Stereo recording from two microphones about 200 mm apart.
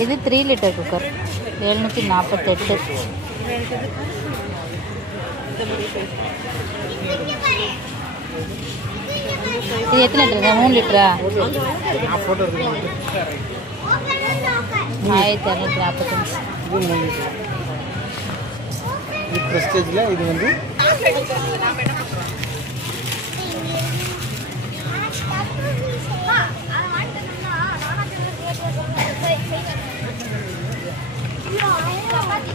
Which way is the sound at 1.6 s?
20° right (ahead or behind).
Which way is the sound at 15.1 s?
20° right (ahead or behind).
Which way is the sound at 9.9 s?
20° right (ahead or behind).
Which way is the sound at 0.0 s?
15° right (ahead or behind).